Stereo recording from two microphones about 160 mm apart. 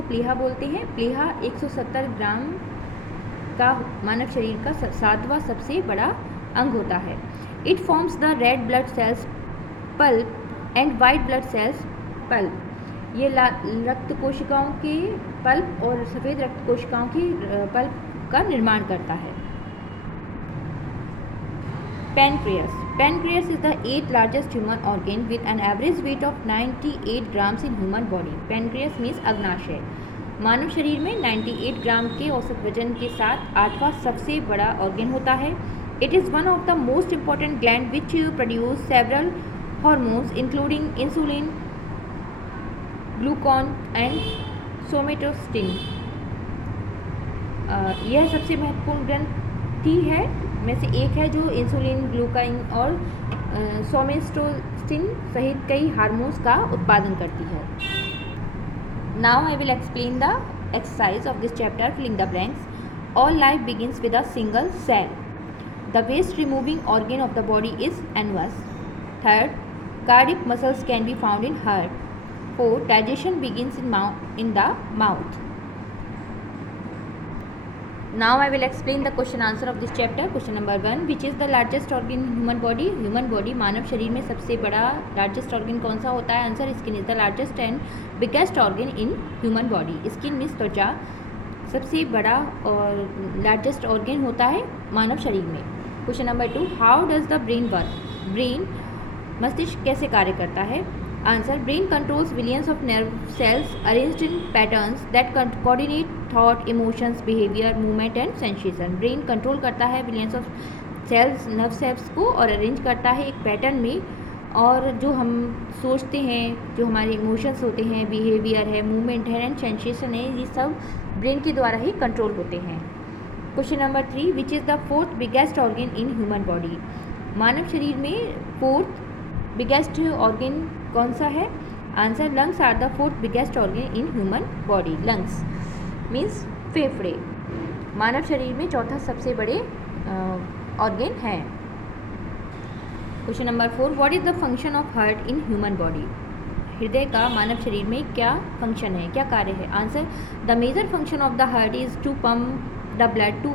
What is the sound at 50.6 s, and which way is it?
Speech, 50° left (ahead or behind).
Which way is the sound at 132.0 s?
45° left (ahead or behind).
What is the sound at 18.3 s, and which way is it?
A woman's voice, 50° left (ahead or behind).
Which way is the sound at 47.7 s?
50° left (ahead or behind).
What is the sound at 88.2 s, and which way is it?
A woman's voice, 50° left (ahead or behind).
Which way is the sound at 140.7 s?
20° left (ahead or behind).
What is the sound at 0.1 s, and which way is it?
A woman's voice, 55° left (ahead or behind).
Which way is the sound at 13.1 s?
60° left (ahead or behind).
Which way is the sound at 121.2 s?
20° left (ahead or behind).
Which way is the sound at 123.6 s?
35° left (ahead or behind).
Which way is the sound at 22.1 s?
40° left (ahead or behind).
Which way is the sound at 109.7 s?
50° left (ahead or behind).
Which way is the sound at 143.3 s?
40° left (ahead or behind).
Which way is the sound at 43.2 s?
55° left (ahead or behind).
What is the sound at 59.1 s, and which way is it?
A woman's voice, 30° left (ahead or behind).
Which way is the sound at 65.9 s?
45° left (ahead or behind).